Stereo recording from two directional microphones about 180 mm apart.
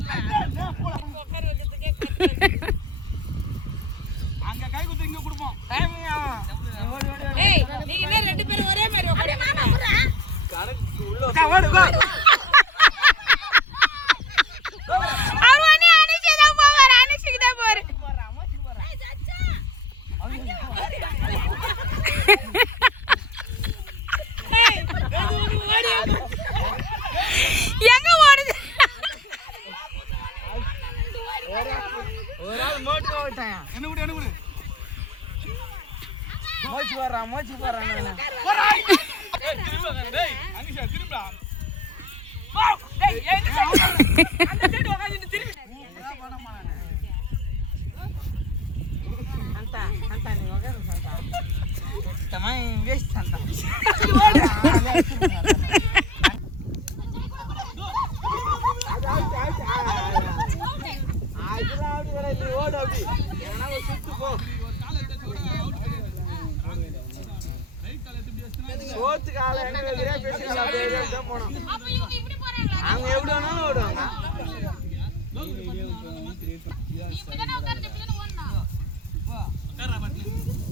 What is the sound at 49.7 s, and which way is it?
Music, 15° right (ahead or behind).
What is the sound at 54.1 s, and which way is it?
Speech, 20° right (ahead or behind).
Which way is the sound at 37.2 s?
15° right (ahead or behind).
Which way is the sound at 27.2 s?
Centre (ahead or behind).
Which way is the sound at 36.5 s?
5° left (ahead or behind).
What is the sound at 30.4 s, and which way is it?
Clip-clop, 45° left (ahead or behind).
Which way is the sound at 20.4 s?
65° right (ahead or behind).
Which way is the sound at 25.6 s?
55° right (ahead or behind).